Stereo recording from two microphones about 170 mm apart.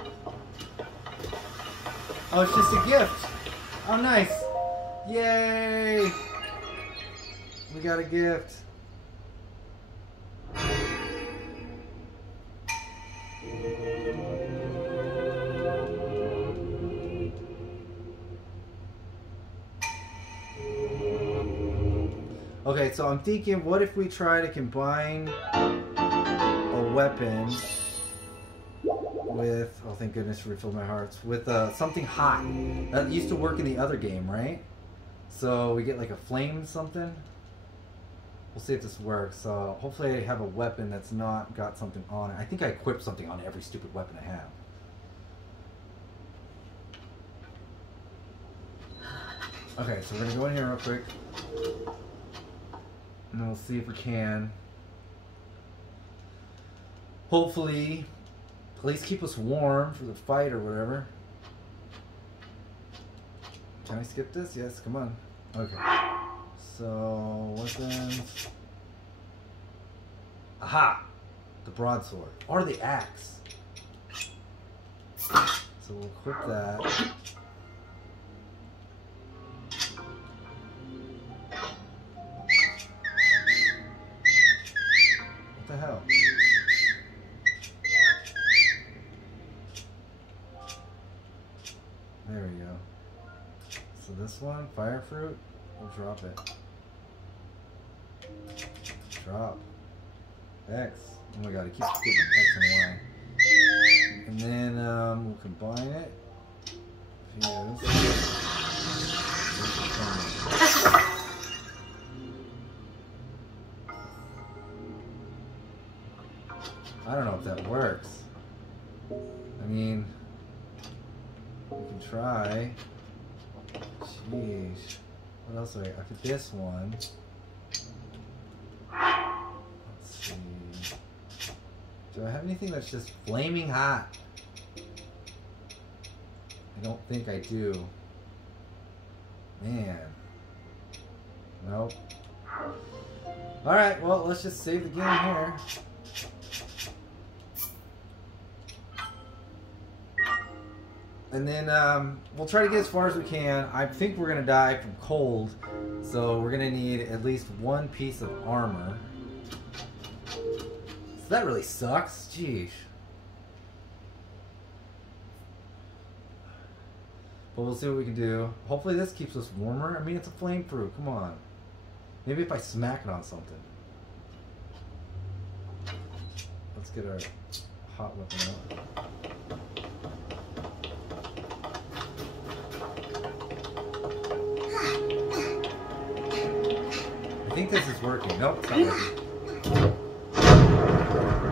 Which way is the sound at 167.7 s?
25° left (ahead or behind).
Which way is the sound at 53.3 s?
20° left (ahead or behind).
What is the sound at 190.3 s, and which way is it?
Music, centre (ahead or behind).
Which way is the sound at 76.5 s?
25° left (ahead or behind).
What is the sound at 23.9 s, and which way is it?
Speech, 20° left (ahead or behind).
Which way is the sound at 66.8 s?
30° left (ahead or behind).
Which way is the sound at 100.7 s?
25° left (ahead or behind).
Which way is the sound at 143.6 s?
25° left (ahead or behind).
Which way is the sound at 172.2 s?
25° left (ahead or behind).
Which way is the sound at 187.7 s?
Centre (ahead or behind).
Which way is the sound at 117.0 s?
25° left (ahead or behind).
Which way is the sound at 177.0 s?
25° left (ahead or behind).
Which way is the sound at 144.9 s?
Centre (ahead or behind).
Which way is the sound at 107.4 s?
Centre (ahead or behind).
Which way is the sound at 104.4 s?
25° left (ahead or behind).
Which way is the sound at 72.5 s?
25° left (ahead or behind).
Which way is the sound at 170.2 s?
25° left (ahead or behind).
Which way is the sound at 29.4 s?
20° left (ahead or behind).